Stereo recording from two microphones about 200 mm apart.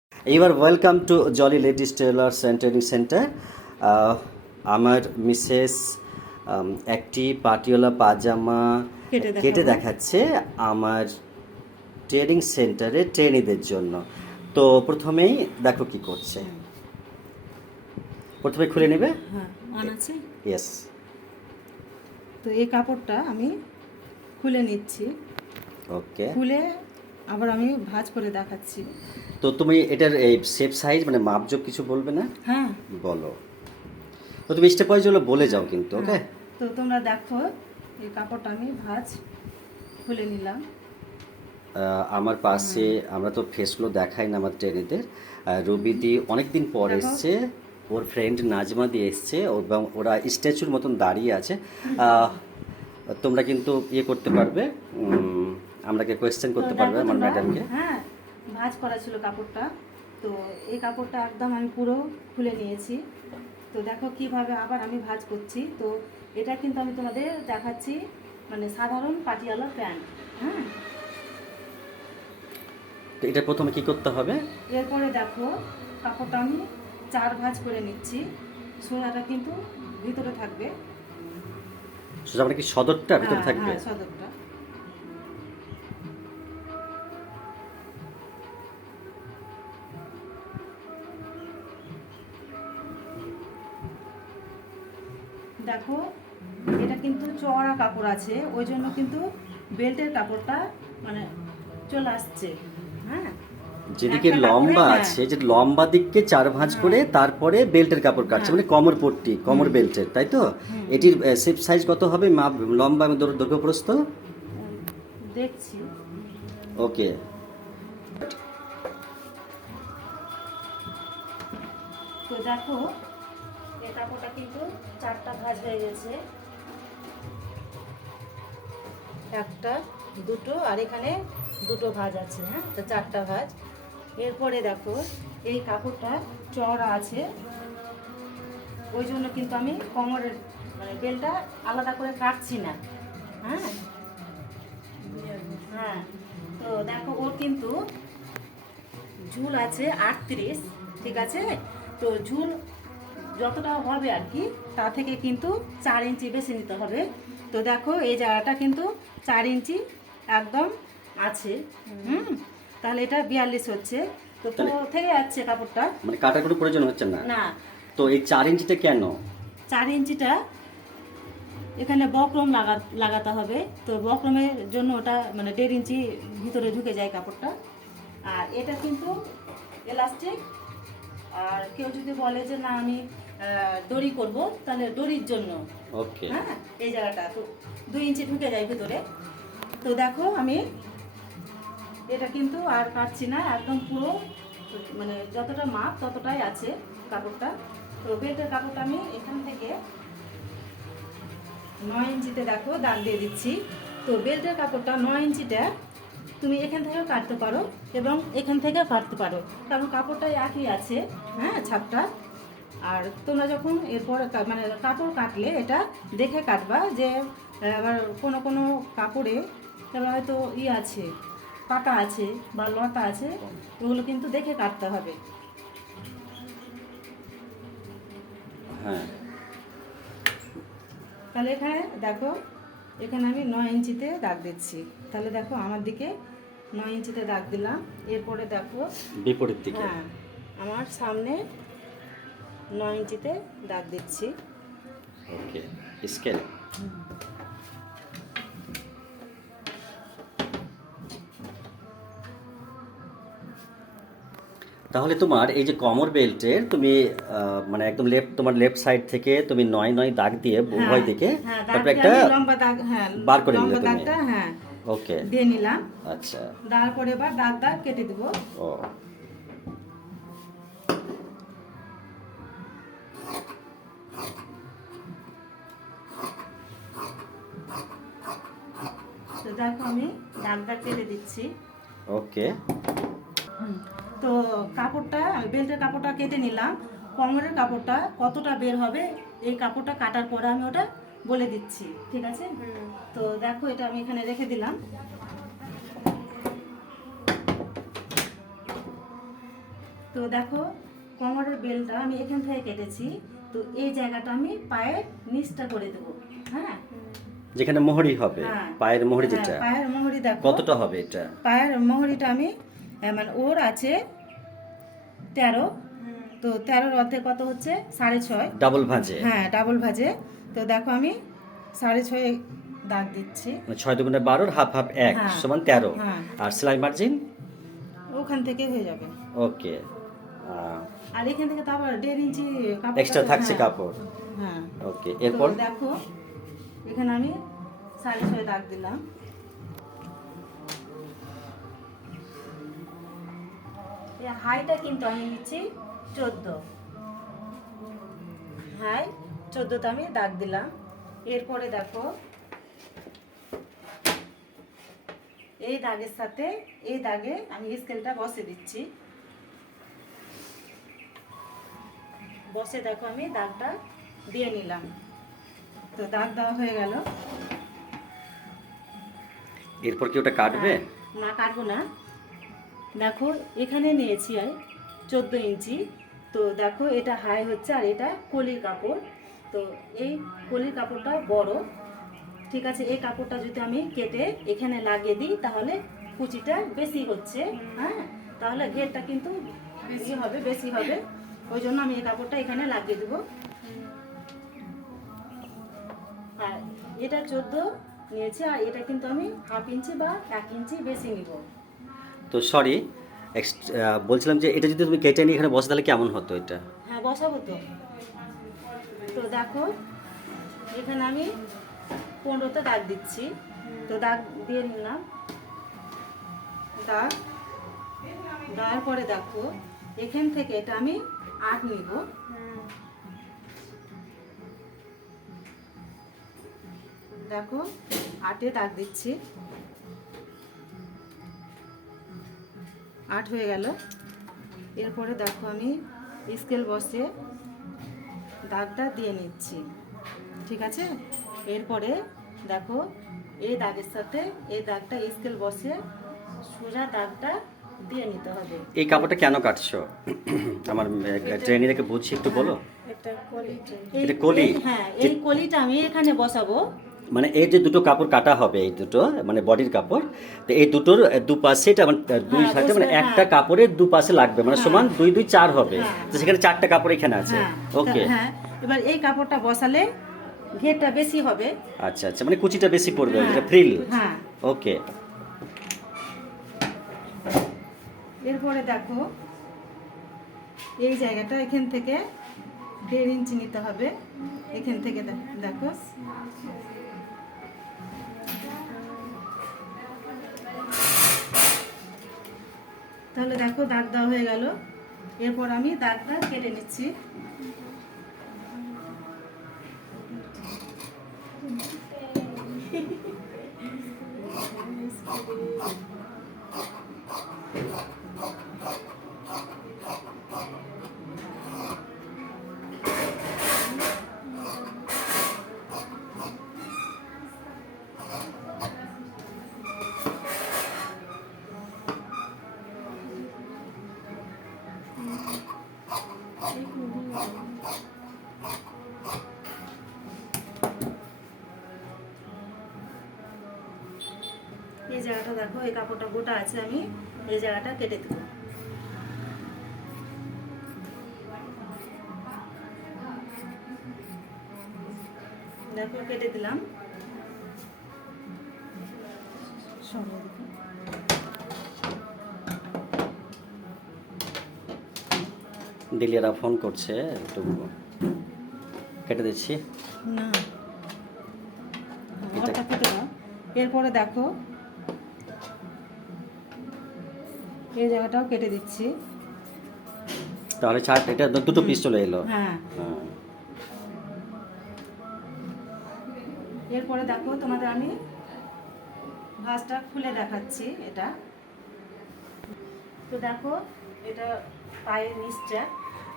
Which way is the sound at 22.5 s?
60° left (ahead or behind).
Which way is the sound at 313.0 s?
45° left (ahead or behind).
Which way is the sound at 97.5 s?
55° left (ahead or behind).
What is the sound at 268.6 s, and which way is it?
Speech, 20° right (ahead or behind).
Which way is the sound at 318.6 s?
5° right (ahead or behind).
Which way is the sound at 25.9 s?
15° right (ahead or behind).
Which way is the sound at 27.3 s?
60° left (ahead or behind).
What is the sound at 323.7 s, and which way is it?
A man's voice, 5° right (ahead or behind).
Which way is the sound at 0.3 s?
10° right (ahead or behind).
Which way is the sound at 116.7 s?
20° right (ahead or behind).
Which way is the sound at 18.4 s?
10° right (ahead or behind).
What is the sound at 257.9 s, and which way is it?
Speech, 15° right (ahead or behind).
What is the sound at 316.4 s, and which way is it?
A woman's voice, 45° left (ahead or behind).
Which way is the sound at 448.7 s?
5° right (ahead or behind).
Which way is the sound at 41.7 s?
20° right (ahead or behind).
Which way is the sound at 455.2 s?
60° left (ahead or behind).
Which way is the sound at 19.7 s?
50° left (ahead or behind).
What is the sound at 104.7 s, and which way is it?
Speech, 20° right (ahead or behind).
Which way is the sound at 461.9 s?
10° left (ahead or behind).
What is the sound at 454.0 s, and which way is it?
Speech, 5° right (ahead or behind).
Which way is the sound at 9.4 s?
15° right (ahead or behind).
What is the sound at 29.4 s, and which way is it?
Speech, 20° right (ahead or behind).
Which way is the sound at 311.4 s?
50° left (ahead or behind).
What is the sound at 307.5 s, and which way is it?
A man's voice, 10° right (ahead or behind).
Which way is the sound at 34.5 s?
15° right (ahead or behind).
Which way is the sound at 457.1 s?
15° right (ahead or behind).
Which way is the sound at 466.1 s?
Centre (ahead or behind).